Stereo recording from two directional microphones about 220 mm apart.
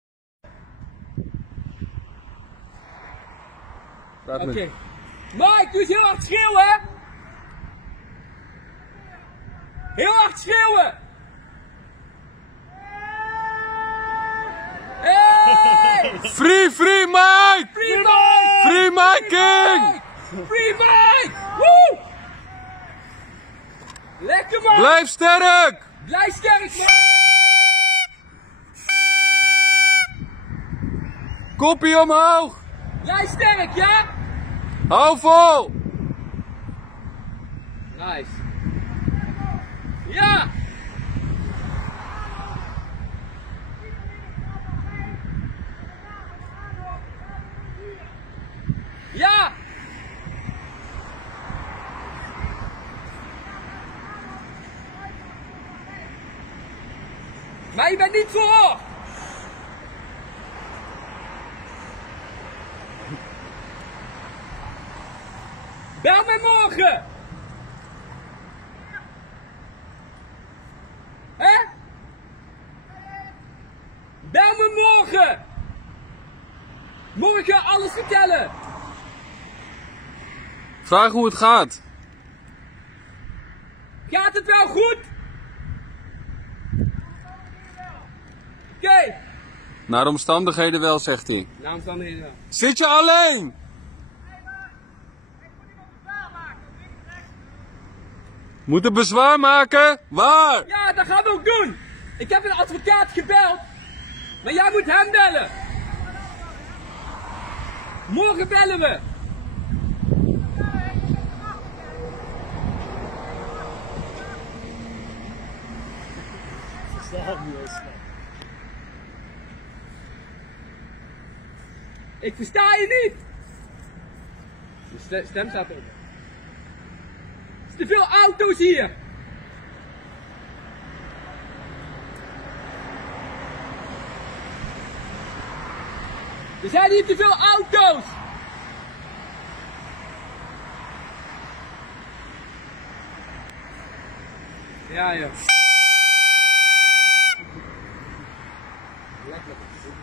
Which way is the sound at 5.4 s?
45° left (ahead or behind).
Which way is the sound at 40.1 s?
45° left (ahead or behind).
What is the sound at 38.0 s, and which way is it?
Speech, 50° left (ahead or behind).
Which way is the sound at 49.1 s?
45° left (ahead or behind).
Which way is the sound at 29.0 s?
45° right (ahead or behind).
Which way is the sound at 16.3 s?
Centre (ahead or behind).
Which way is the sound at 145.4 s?
35° right (ahead or behind).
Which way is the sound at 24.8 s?
Centre (ahead or behind).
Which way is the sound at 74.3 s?
45° left (ahead or behind).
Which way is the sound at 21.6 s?
45° left (ahead or behind).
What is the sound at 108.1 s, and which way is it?
A man's voice, 50° left (ahead or behind).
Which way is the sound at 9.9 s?
45° left (ahead or behind).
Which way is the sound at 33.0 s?
50° left (ahead or behind).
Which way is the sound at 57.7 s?
45° left (ahead or behind).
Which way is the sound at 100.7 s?
45° left (ahead or behind).